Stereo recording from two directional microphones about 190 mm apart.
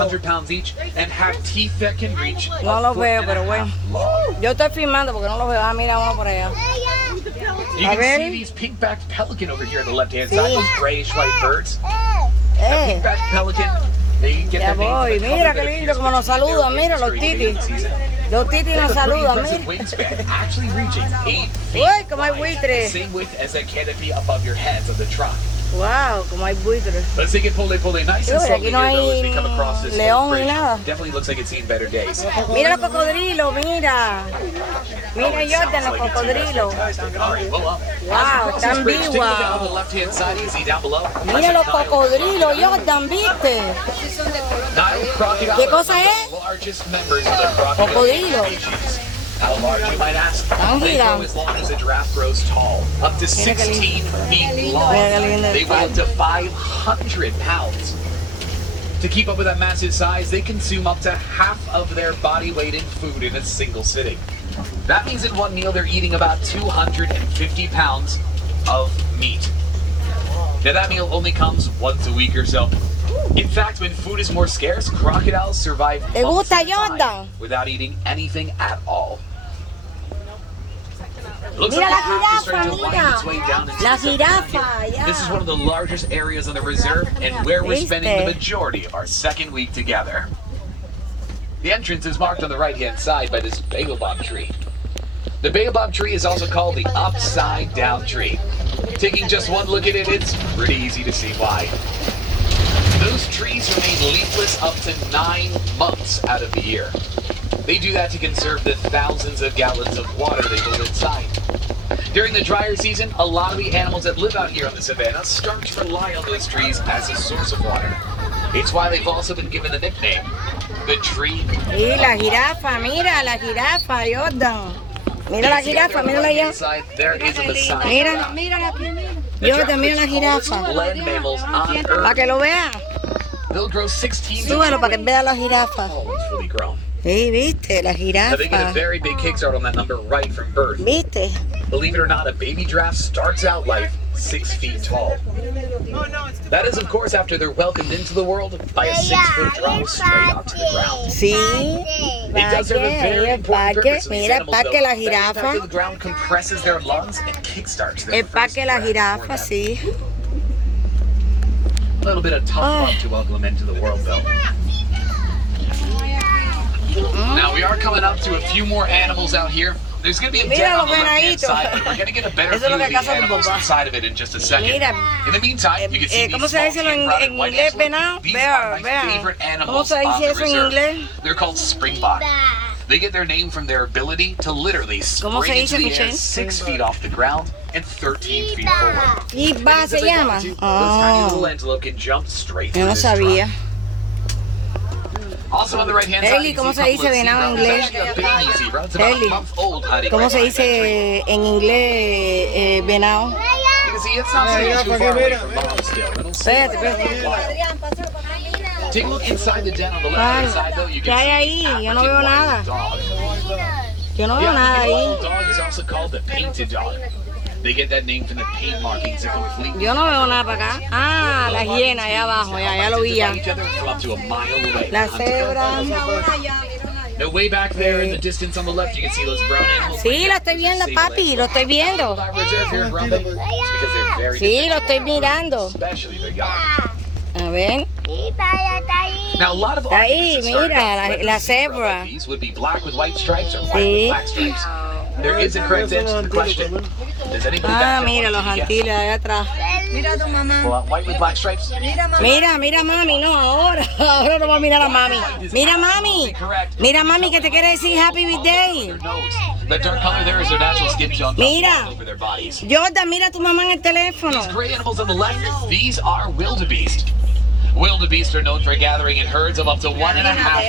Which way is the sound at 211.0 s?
40° left (ahead or behind).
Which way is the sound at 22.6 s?
5° right (ahead or behind).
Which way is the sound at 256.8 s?
55° left (ahead or behind).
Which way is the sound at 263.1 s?
30° left (ahead or behind).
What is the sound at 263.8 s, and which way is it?
Speech, 15° left (ahead or behind).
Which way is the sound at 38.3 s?
5° left (ahead or behind).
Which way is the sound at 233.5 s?
Centre (ahead or behind).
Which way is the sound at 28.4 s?
10° left (ahead or behind).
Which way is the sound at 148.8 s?
20° right (ahead or behind).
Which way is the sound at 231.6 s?
Centre (ahead or behind).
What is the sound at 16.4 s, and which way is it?
Speech, 25° left (ahead or behind).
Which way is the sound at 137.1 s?
60° left (ahead or behind).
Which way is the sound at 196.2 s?
45° right (ahead or behind).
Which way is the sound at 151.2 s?
Centre (ahead or behind).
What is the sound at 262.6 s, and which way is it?
Speech, 10° left (ahead or behind).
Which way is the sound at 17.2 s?
5° left (ahead or behind).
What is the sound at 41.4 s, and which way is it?
Speech, 40° left (ahead or behind).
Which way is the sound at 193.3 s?
60° right (ahead or behind).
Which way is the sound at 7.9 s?
Centre (ahead or behind).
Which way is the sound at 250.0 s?
60° left (ahead or behind).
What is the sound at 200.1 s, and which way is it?
Speech, 60° right (ahead or behind).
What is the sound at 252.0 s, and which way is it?
Speech, 55° left (ahead or behind).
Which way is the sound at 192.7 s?
40° right (ahead or behind).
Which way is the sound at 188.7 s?
55° right (ahead or behind).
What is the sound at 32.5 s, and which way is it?
A woman's voice, 5° left (ahead or behind).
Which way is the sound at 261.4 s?
35° left (ahead or behind).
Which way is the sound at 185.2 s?
5° right (ahead or behind).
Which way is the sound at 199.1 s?
45° right (ahead or behind).